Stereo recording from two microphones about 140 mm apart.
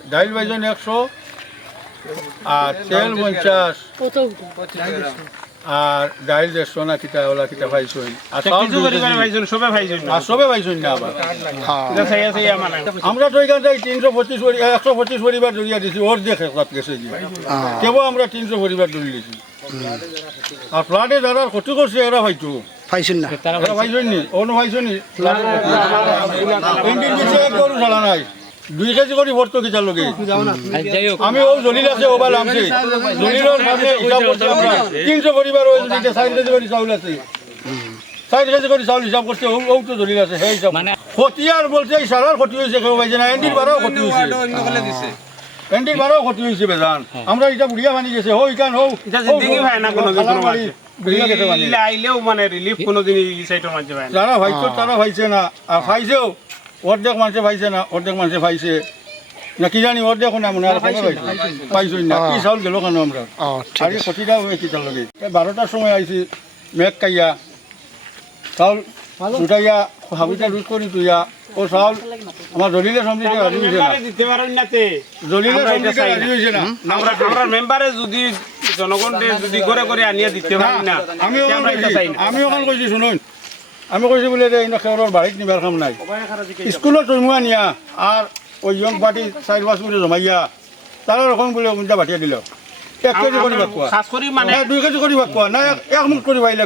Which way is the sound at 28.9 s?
Centre (ahead or behind).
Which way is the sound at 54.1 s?
10° left (ahead or behind).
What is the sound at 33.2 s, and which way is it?
A man's voice, 70° left (ahead or behind).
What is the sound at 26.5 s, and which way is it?
A man's voice, 50° right (ahead or behind).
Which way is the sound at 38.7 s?
5° left (ahead or behind).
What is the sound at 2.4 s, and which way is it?
Speech, centre (ahead or behind).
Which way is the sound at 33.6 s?
55° left (ahead or behind).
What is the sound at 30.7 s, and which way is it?
Speech, 45° left (ahead or behind).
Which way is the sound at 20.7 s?
10° left (ahead or behind).